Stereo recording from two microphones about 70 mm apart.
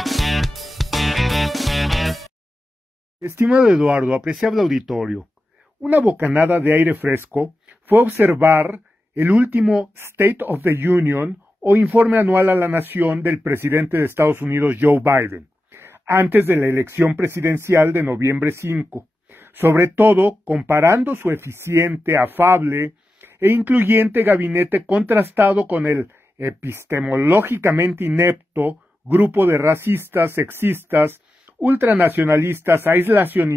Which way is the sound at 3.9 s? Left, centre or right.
Right.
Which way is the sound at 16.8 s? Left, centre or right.
Right.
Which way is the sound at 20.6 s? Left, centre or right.
Right.